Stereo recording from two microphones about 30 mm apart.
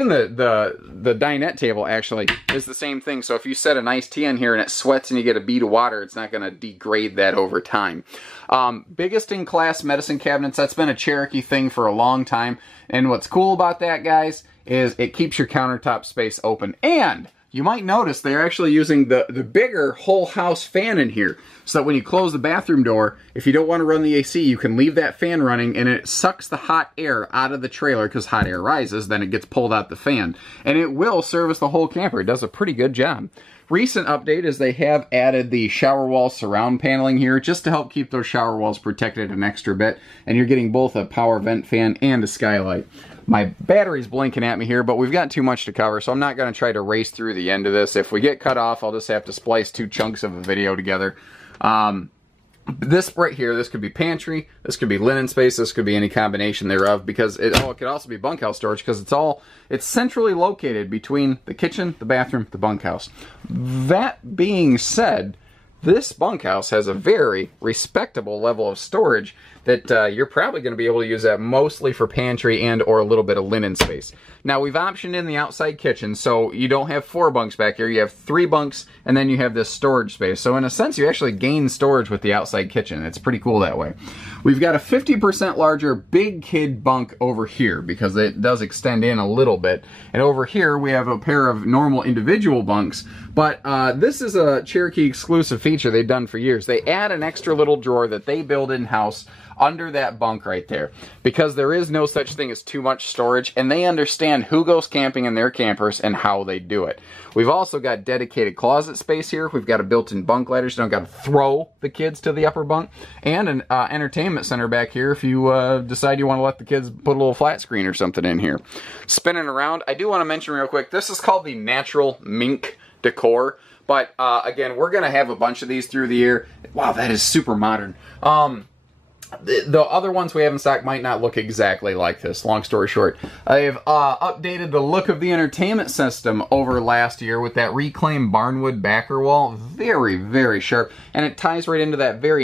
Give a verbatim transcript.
The, the, the dinette table actually is the same thing. So if you set an iced tea in here and it sweats and you get a bead of water, it's not going to degrade that over time. Um, biggest in class medicine cabinets, that's been a Cherokee thing for a long time. And what's cool about that, guys, is it keeps your countertop space open. And you might notice they're actually using the, the bigger whole house fan in here. So that when you close the bathroom door, if you don't want to run the A C, you can leave that fan running and it sucks the hot air out of the trailer because hot air rises, then it gets pulled out the fan. And it will service the whole camper. It does a pretty good job. Recent update is they have added the shower wall surround paneling here just to help keep those shower walls protected an extra bit. And you're getting both a power vent fan and a skylight. My battery's blinking at me here, but we've got too much to cover, so I'm not going to try to race through the end of this. If we get cut off, I'll just have to splice two chunks of a video together. Um, this right here, this could be pantry, this could be linen space, this could be any combination thereof, because it, oh, it could also be bunkhouse storage, because it's all, it's centrally located between the kitchen, the bathroom, the bunkhouse. That being said, this bunkhouse has a very respectable level of storage that uh, you're probably going to be able to use that mostly for pantry and or a little bit of linen space. Now we've optioned in the outside kitchen, so you don't have four bunks back here, you have three bunks and then you have this storage space. So in a sense you actually gain storage with the outside kitchen. It's pretty cool that way. We've got a fifty percent larger big kid bunk over here because it does extend in a little bit. And over here we have a pair of normal individual bunks, but uh, this is a Cherokee exclusive feature they've done for years. They add an extra little drawer that they build in-house under that bunk right there, because there is no such thing as too much storage, and they understand who goes camping in their campers and how they do it. We've also got dedicated closet space here. We've got a built-in bunk ladder, so you don't got to throw the kids to the upper bunk, and an uh, entertainment center back here if you uh, decide you want to let the kids put a little flat screen or something in here. Spinning around, I do want to mention real quick, this is called the Natural Mink Decor. But uh, again, we're going to have a bunch of these through the year. Wow, that is super modern. Um, The, the other ones we have in stock might not look exactly like this, long story short. I've uh, updated the look of the entertainment system over last year with that reclaimed barnwood backer wall. Very, very sharp. And it ties right into that very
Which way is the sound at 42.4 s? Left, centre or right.
Centre.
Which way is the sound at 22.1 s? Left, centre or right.
Left.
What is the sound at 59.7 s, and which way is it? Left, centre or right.
Speech, centre.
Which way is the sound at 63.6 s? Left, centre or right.
Left.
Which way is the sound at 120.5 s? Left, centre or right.
Centre.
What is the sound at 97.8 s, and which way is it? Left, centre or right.
Speech, left.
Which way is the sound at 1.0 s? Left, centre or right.
Left.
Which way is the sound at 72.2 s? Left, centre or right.
Left.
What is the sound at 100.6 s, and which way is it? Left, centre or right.
Speech, left.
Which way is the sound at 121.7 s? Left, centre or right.
Left.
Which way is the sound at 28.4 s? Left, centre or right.
Centre.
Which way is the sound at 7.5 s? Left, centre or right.
Centre.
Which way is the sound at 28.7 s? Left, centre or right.
Centre.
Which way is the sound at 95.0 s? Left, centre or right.
Centre.